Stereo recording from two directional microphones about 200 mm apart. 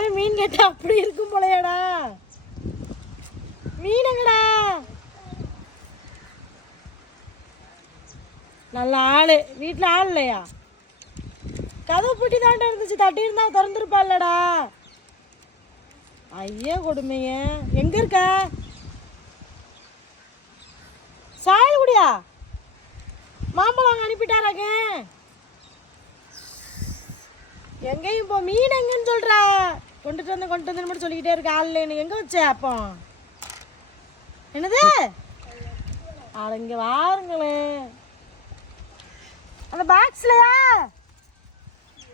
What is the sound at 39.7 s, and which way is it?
Speech, 35° left (ahead or behind).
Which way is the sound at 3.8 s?
5° left (ahead or behind).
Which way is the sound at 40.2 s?
55° left (ahead or behind).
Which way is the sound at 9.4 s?
10° left (ahead or behind).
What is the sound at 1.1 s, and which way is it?
Speech, 35° left (ahead or behind).